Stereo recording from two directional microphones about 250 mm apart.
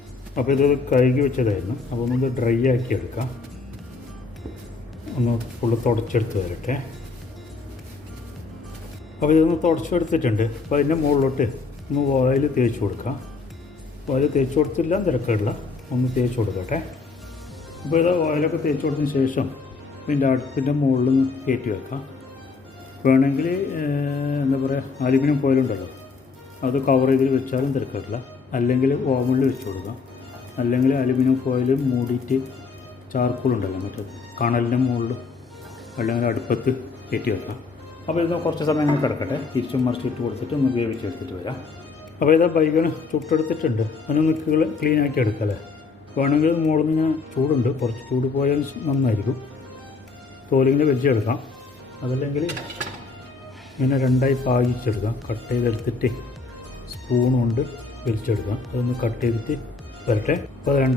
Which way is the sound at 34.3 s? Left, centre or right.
Left.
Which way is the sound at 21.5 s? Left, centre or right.
Left.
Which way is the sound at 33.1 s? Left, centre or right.
Left.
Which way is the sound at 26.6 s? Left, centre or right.
Left.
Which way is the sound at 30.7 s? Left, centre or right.
Left.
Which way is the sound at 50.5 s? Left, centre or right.
Left.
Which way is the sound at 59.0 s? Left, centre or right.
Left.